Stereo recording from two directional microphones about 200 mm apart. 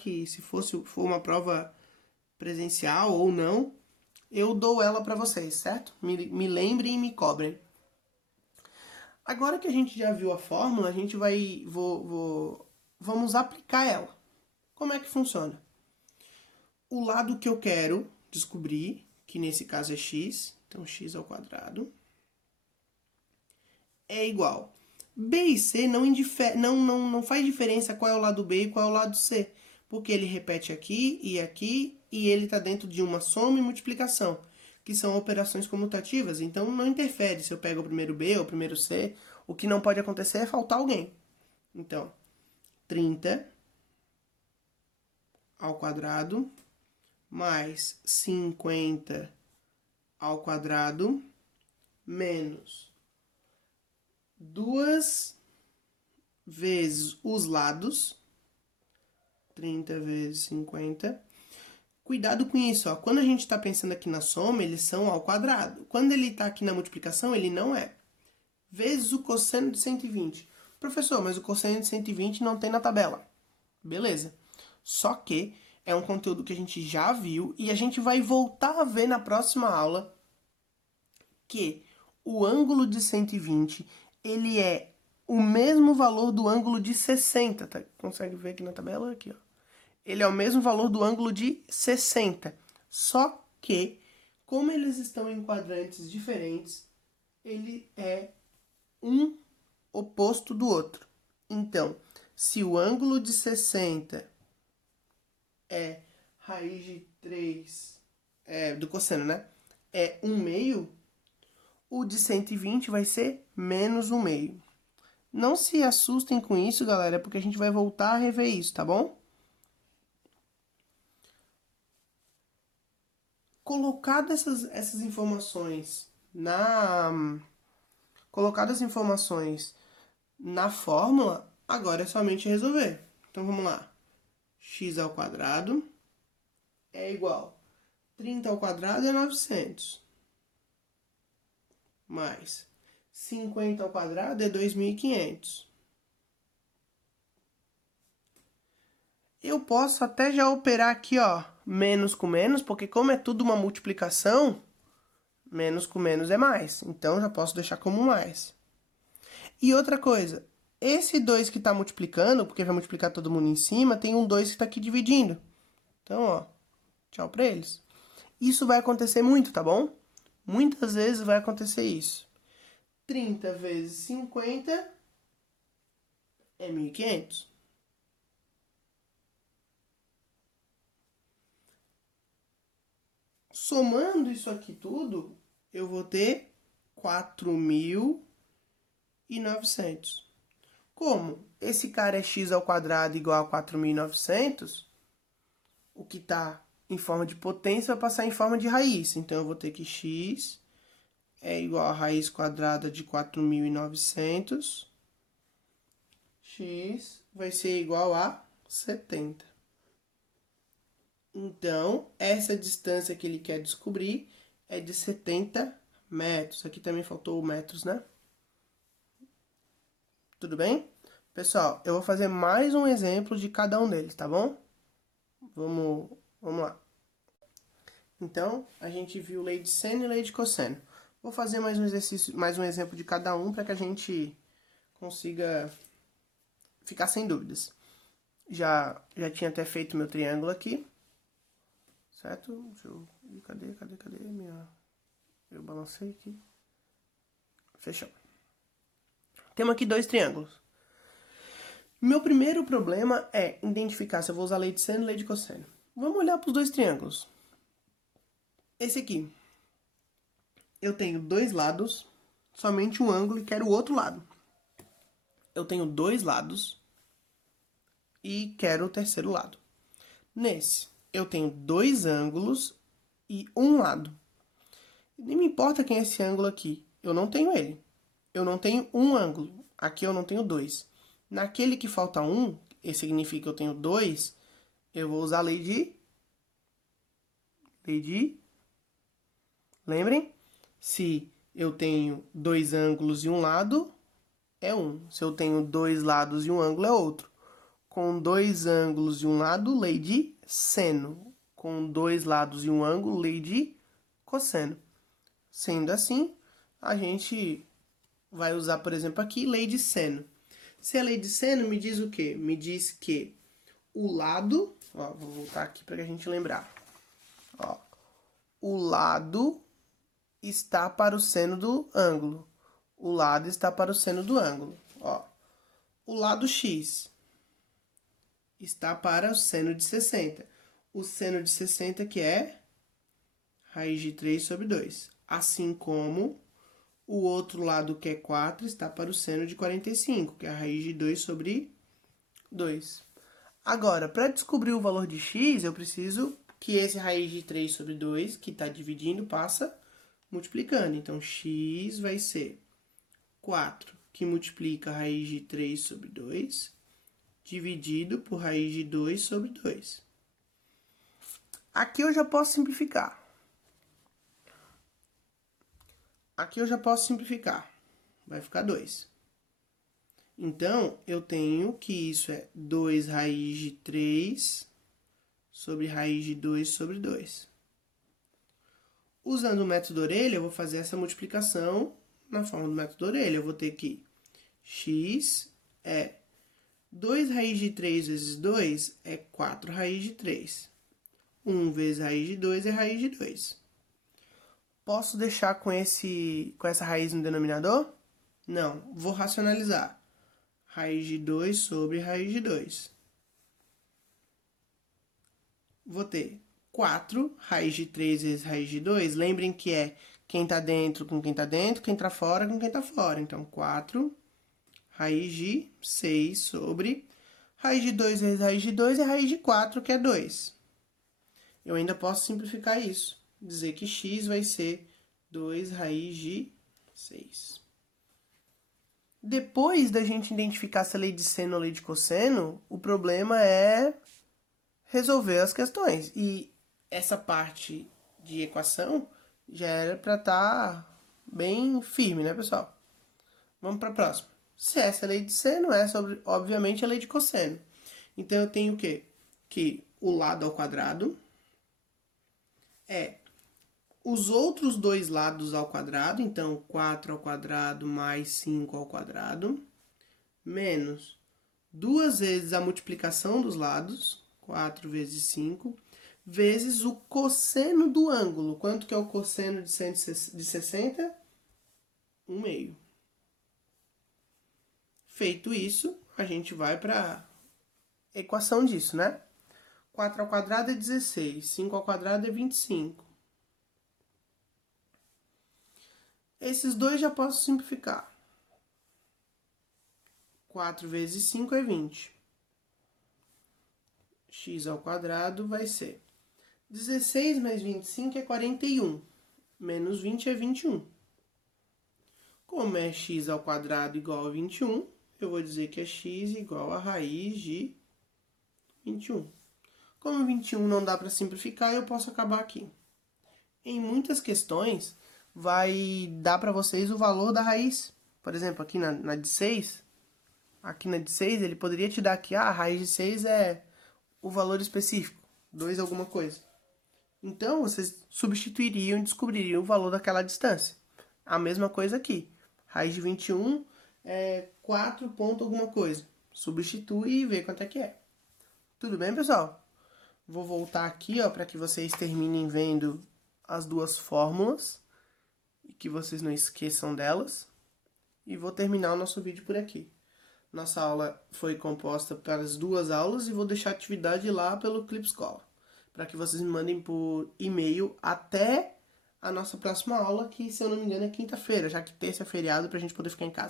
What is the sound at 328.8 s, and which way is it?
Speech, 45° left (ahead or behind).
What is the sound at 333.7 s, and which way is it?
Speech, 40° left (ahead or behind).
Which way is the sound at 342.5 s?
25° left (ahead or behind).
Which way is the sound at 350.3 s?
40° left (ahead or behind).